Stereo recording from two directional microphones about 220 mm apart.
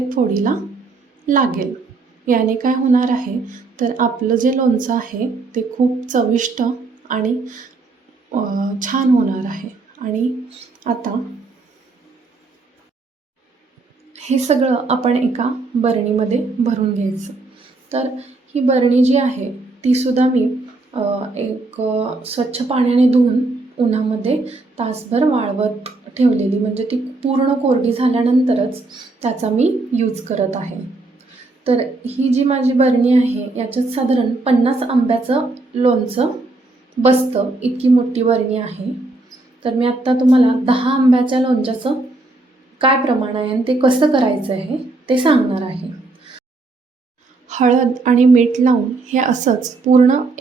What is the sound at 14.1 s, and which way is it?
Speech, 30° right (ahead or behind).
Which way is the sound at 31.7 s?
25° right (ahead or behind).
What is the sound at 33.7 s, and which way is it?
Speech, 25° right (ahead or behind).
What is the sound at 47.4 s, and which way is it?
A woman's voice, 35° right (ahead or behind).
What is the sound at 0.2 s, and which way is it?
A woman's voice, 35° right (ahead or behind).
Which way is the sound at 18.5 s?
30° right (ahead or behind).